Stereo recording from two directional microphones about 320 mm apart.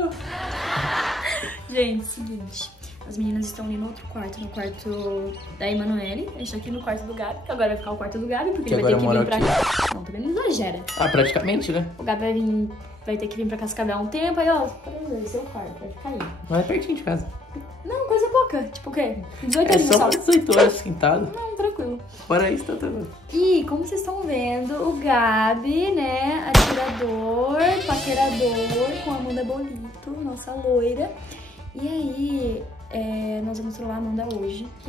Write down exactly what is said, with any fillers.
Gente, seguinte, as meninas estão ali no outro quarto, no quarto da Emanuele. A gente tá aqui no quarto do Gabi, que agora vai ficar o quarto do Gabi, porque que ele vai ter que vir pra cá. Não, também não exagera. Ah, praticamente, né? O Gabi vai vir, vai ter que vir pra Cascavel um tempo, aí ó, esse é seu quarto, vai ficar aí. Mas é pertinho de casa. Não, coisa pouca. Tipo o quê? dezoito horas. É só dezoito horas sentado. Não, tranquilo. Fora isso, tá tranquilo. E como vocês estão vendo, o Gabi, né, atirador, paquerador, com a Amanda Bolito, nossa loira. E aí, é, nós vamos trollar a Amanda hoje.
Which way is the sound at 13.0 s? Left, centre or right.
Centre.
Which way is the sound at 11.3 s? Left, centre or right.
Centre.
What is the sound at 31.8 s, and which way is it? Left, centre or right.
Speech, centre.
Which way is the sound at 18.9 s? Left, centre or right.
Centre.